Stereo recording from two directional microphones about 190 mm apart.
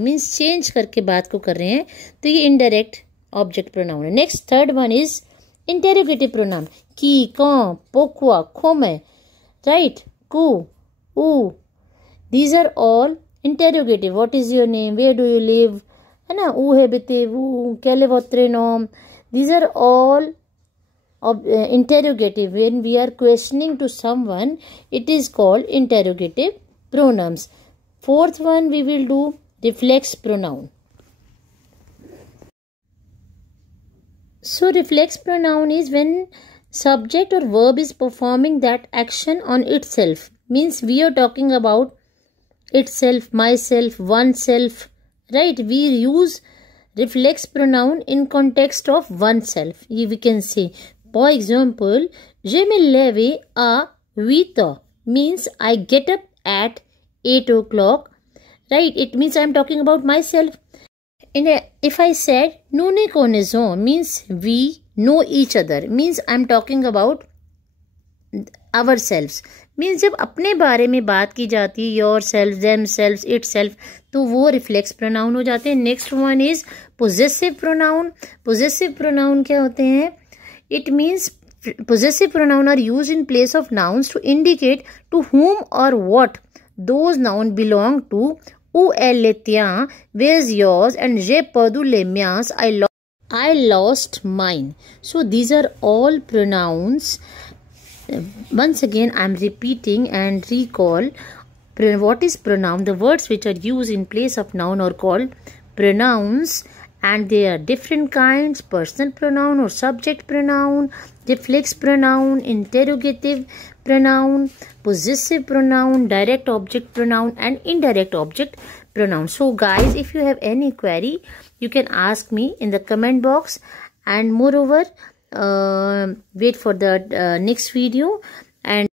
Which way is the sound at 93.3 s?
25° left (ahead or behind).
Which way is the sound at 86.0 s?
10° left (ahead or behind).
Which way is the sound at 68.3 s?
20° left (ahead or behind).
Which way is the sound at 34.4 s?
20° left (ahead or behind).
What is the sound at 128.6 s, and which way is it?
Speech, 10° left (ahead or behind).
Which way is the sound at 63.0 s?
20° left (ahead or behind).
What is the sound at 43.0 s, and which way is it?
A woman's voice, 20° left (ahead or behind).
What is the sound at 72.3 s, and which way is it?
A woman's voice, 5° left (ahead or behind).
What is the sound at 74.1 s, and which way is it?
A woman's voice, 20° left (ahead or behind).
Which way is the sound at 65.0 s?
20° left (ahead or behind).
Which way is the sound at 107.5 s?
10° left (ahead or behind).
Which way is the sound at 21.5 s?
15° left (ahead or behind).